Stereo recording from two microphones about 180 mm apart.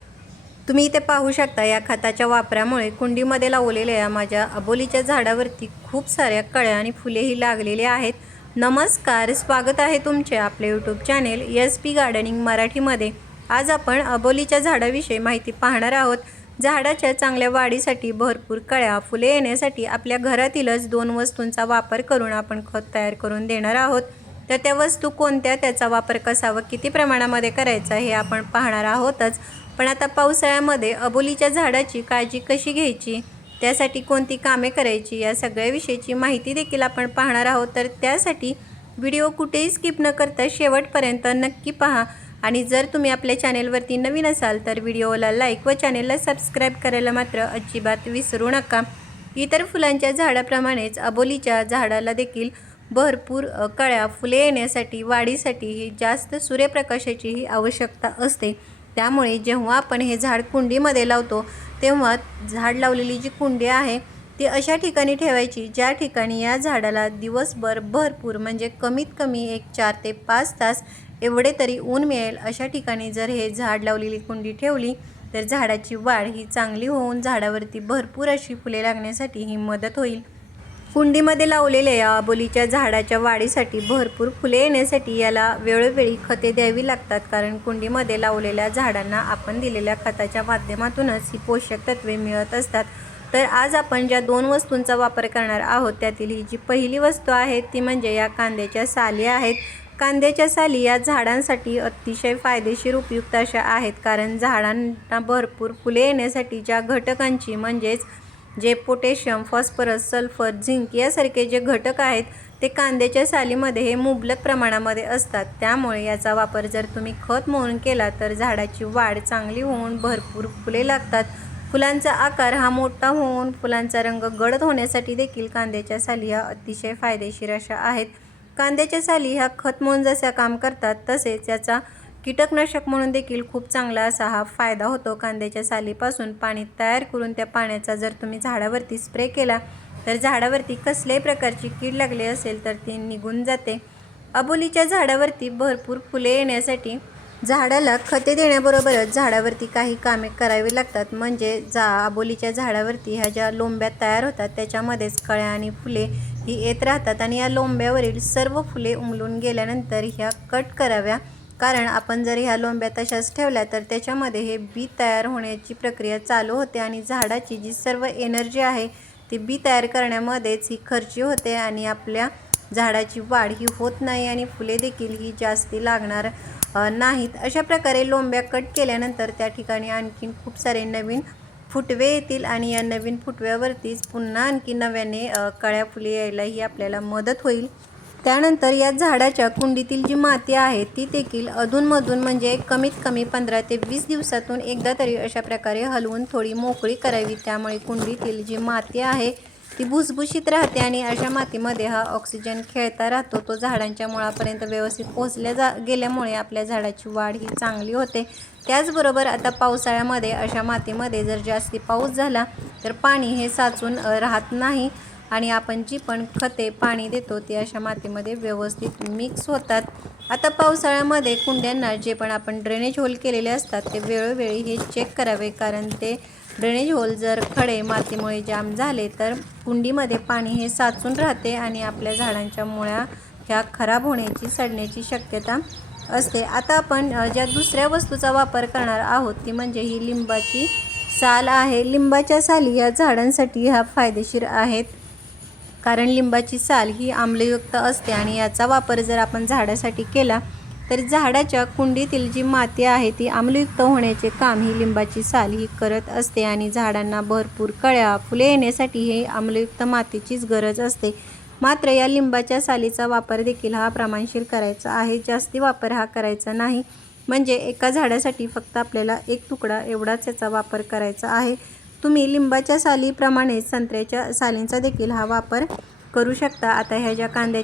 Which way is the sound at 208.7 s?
5° left (ahead or behind).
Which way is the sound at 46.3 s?
10° left (ahead or behind).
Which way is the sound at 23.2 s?
5° left (ahead or behind).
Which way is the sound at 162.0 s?
15° left (ahead or behind).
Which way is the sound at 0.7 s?
15° left (ahead or behind).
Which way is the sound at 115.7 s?
10° left (ahead or behind).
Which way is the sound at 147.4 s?
20° left (ahead or behind).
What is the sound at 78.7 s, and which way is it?
A woman's voice, 15° left (ahead or behind).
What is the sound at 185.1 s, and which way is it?
A woman's voice, 10° left (ahead or behind).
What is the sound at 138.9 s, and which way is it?
A woman's voice, 15° left (ahead or behind).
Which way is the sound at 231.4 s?
5° left (ahead or behind).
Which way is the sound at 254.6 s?
10° right (ahead or behind).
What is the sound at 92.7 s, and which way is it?
A woman's voice, 15° left (ahead or behind).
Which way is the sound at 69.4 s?
5° left (ahead or behind).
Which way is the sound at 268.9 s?
15° left (ahead or behind).